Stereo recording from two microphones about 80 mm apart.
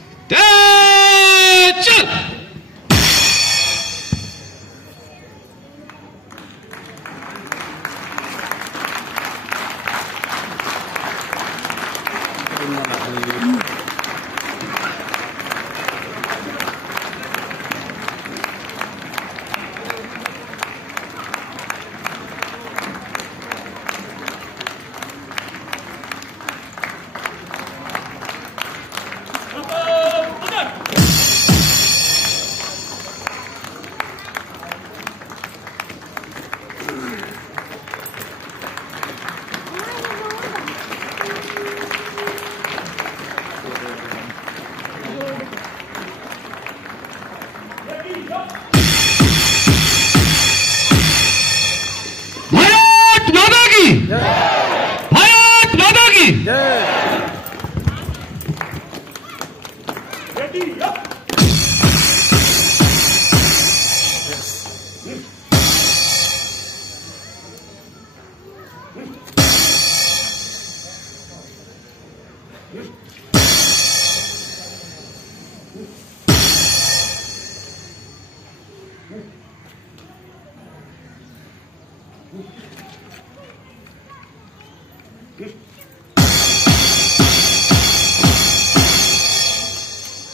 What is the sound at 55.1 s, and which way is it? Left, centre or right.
Music, centre.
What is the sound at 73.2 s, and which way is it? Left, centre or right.
Music, left.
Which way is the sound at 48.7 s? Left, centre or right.
Centre.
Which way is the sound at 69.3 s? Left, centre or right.
Left.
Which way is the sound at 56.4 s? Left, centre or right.
Left.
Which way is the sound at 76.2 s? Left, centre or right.
Left.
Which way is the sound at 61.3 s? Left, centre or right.
Left.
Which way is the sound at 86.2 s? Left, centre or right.
Left.